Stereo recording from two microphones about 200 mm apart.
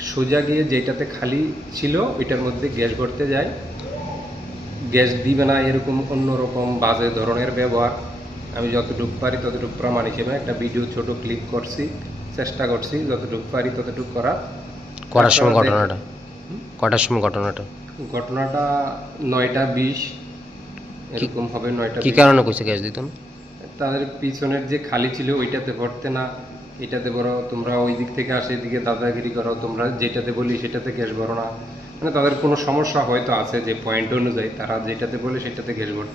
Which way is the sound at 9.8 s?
15° right (ahead or behind).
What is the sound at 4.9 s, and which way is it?
Speech, 15° right (ahead or behind).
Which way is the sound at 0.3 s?
15° right (ahead or behind).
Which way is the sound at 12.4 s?
15° right (ahead or behind).